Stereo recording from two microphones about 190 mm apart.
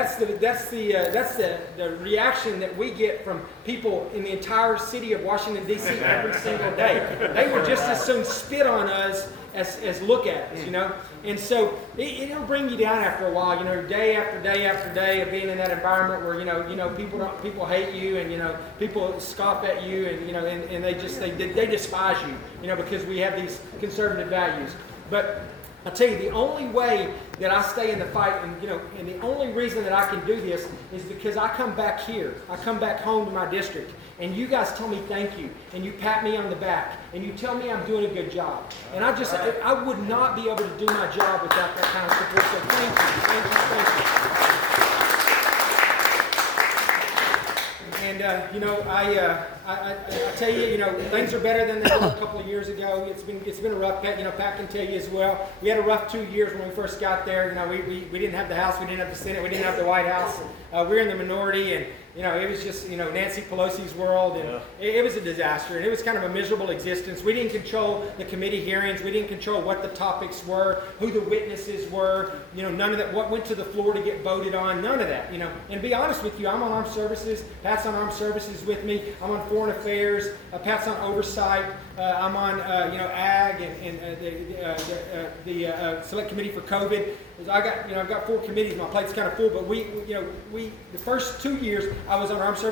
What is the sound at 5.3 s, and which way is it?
Speech, 30° right (ahead or behind).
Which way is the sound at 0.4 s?
30° right (ahead or behind).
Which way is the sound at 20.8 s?
30° right (ahead or behind).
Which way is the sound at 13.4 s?
30° right (ahead or behind).